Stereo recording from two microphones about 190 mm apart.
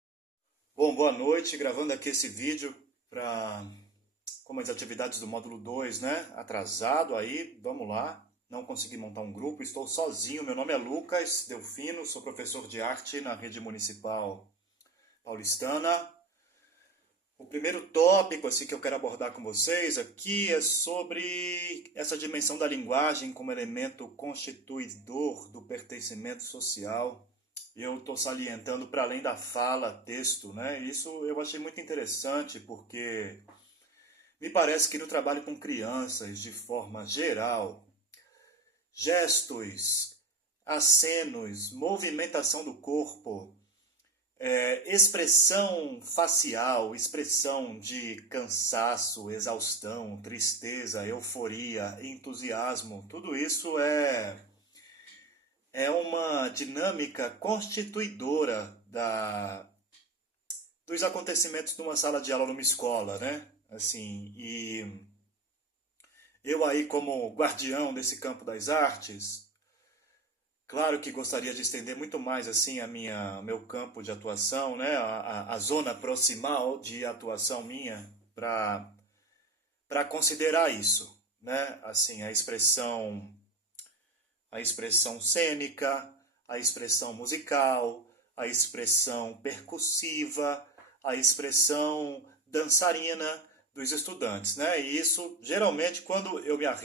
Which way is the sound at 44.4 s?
15° left (ahead or behind).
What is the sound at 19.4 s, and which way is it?
Speech, 15° left (ahead or behind).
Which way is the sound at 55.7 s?
15° left (ahead or behind).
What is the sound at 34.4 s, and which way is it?
Speech, 15° left (ahead or behind).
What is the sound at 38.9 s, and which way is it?
Speech, 15° left (ahead or behind).